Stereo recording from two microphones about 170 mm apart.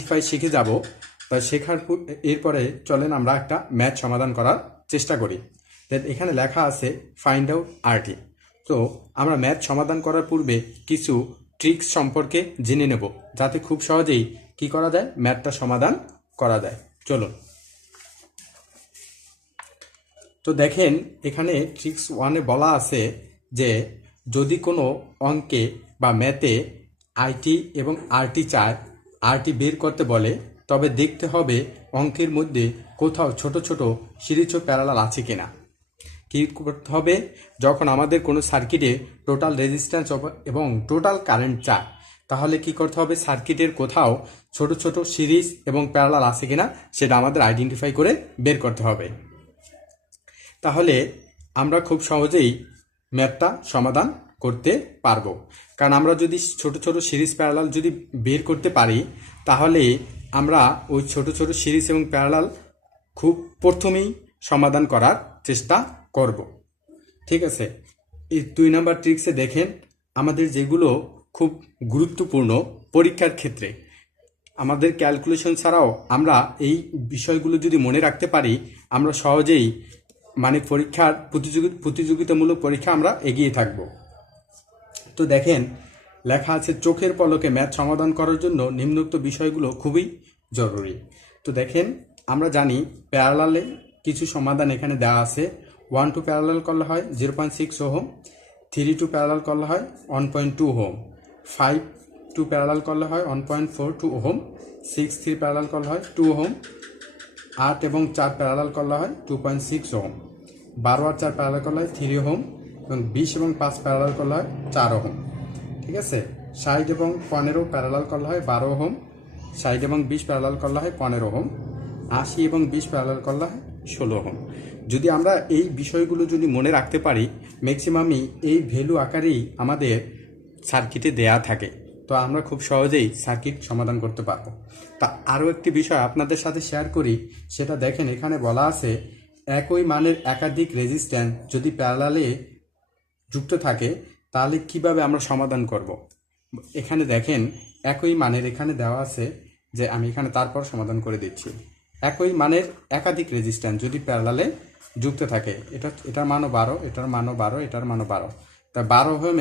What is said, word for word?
Modify শিখে যাব। তা শেখার এরপরে চলেন আমরা একটা ম্যাথ সমাধান করার চেষ্টা করি। এখানে লেখা আছে ফাইন্ড আউট আরটি। তো আমরা ম্যাথ সমাধান করার পূর্বে কিছু ট্রিক্স সম্পর্কে জেনে নেব, যাতে খুব সহজেই কি করা যায়, ম্যাথটা সমাধান করা যায়। চলুন। তো দেখেন এখানে ট্রিক্স ওয়ানে বলা আছে যে যদি কোনো অঙ্কে বা ম্যাথে আইটি এবং আরটি চায়, আরটি বের করতে বলে, তবে দেখতে হবে অঙ্কের মধ্যে কোথাও ছোট ছোট সিরিজ ও প্যারালাল আছে কিনা। কী করতে হবে, যখন আমাদের কোনো সার্কিটে টোটাল রেজিস্ট্যান্স এবং টোটাল কারেন্ট চায়, তাহলে কি করতে হবে, সার্কিটের কোথাও ছোট ছোট সিরিজ এবং প্যারালাল আছে কিনা সেটা আমাদের আইডেন্টিফাই করে বের করতে হবে। তাহলে আমরা খুব সহজেই ম্যাথটা সমাধান করতে পারবো। কারণ আমরা যদি ছোট ছোট সিরিজ প্যারালাল যদি বের করতে পারি, তাহলে আমরা ওই ছোট ছোট সিরিজ এবং প্যারালাল খুব প্রথমেই সমাধান করার চেষ্টা করব। ঠিক আছে। এই দুই নাম্বার ট্রিক্সে দেখেন আমাদের যেগুলো খুব গুরুত্বপূর্ণ পরীক্ষার ক্ষেত্রে, আমাদের ক্যালকুলেশন ছাড়াও আমরা এই বিষয়গুলো যদি মনে রাখতে পারি, আমরা সহজেই মানে পরীক্ষার প্রতিযোগিতা প্রতিযোগিতামূলক পরীক্ষা আমরা এগিয়ে থাকব। তো দেখেন লেখা আছে চোখের পলকে ম্যাথ সমাধান করার জন্য নিম্নোক্ত বিষয়গুলো খুবই জরুরি। তো দেখেন আমরা জানি প্যারালালে কিছু সমাধান এখানে দেওয়া আছে। ওয়ান টু প্যারালাল করলে হয় zero point six ohm, three two parallel করলে হয় one point two ohm, five two parallel করলে হয় one point four two ohm, six three parallel করলে হয় টু ওহম, আট এবং চার প্যারালাল করলে হয় টু পয়েন্ট সিক্স ওহম, বারো আর চার প্যারালাল করলে হয় থ্রি ওহম, এবং বিশ এবং পাঁচ প্যারালাল করলে হয় চার ওহম। ঠিক আছে। ষাট এবং পনেরো প্যারালাল করলে হয় বারো ওহম, ষাট এবং বিশ প্যারালাল করলে হয় পনেরো ওহম, আশি এবং বিশ প্যারালাল করলে হয় ষোলো ওহম। যদি আমরা এই বিষয়গুলো যদি মনে রাখতে পারি, ম্যাক্সিমামই এই ভ্যালু আকারেই আমাদের সার্কিটে দেয়া থাকে, তো আমরা খুব সহজেই সার্কিট সমাধান করতে পারবো। তা আরও একটি বিষয় আপনাদের সাথে শেয়ার করি, সেটা দেখেন এখানে বলা আছে একই মানের একাধিক রেজিস্ট্যান্স যদি প্যারালালে যুক্ত থাকে, তাহলে কিভাবে আমরা সমাধান করব। এখানে দেখেন একই মানের এখানে দেওয়া আছে, যে আমি এখানে তারপর সমাধান করে দিচ্ছি। একই মানের একাধিক রেজিস্ট্যান্স যদি প্যারালালে যুক্ত থাকে, এটা এটার মানও বারো, এটার মানও বারো, এটার মানও বারো, তা বারো ওহম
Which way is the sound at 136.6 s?
30° left (ahead or behind).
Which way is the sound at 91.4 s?
40° left (ahead or behind).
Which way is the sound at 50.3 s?
40° left (ahead or behind).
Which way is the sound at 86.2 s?
40° left (ahead or behind).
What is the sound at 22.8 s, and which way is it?
Speech, 35° left (ahead or behind).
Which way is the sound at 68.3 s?
40° left (ahead or behind).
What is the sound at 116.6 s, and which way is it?
A man's voice, 35° left (ahead or behind).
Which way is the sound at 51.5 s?
40° left (ahead or behind).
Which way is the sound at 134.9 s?
45° left (ahead or behind).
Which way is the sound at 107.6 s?
35° left (ahead or behind).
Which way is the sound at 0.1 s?
35° left (ahead or behind).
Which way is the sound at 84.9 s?
35° left (ahead or behind).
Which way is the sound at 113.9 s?
35° left (ahead or behind).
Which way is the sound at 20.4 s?
30° left (ahead or behind).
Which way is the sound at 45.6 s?
35° left (ahead or behind).